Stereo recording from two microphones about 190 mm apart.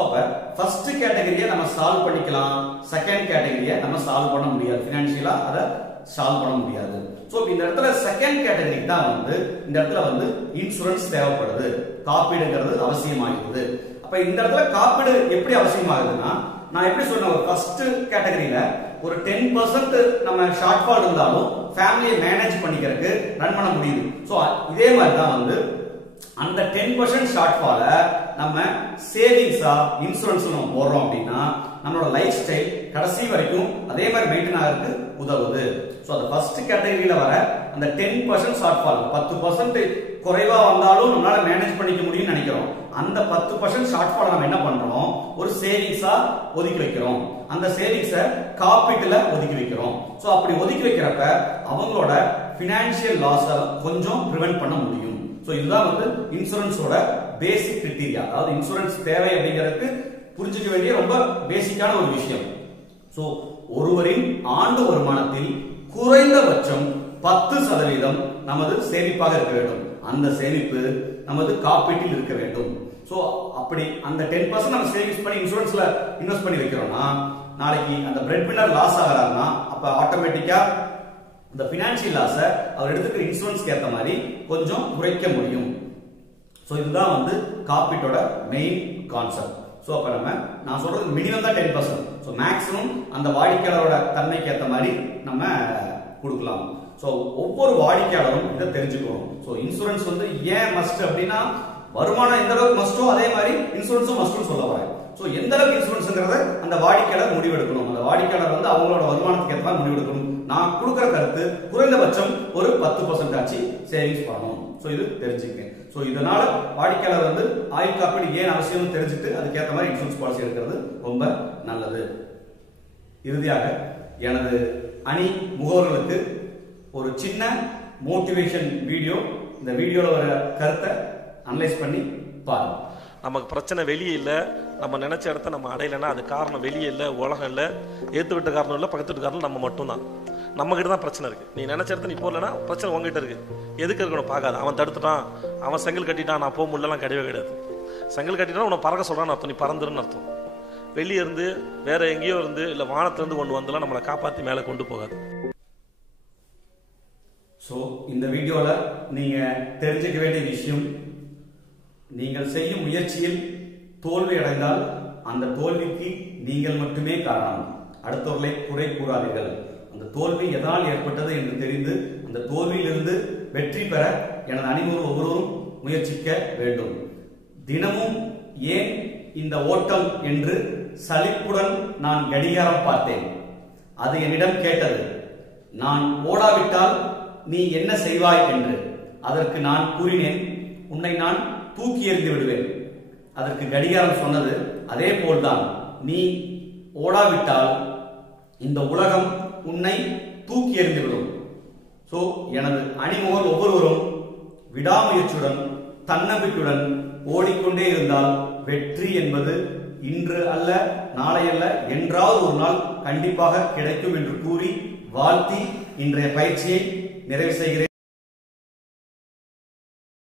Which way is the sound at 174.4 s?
15° left (ahead or behind).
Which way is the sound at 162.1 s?
15° left (ahead or behind).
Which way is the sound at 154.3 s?
Centre (ahead or behind).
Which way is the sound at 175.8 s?
15° left (ahead or behind).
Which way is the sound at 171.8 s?
15° left (ahead or behind).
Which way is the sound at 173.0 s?
15° left (ahead or behind).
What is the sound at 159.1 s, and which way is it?
A man's voice, 15° left (ahead or behind).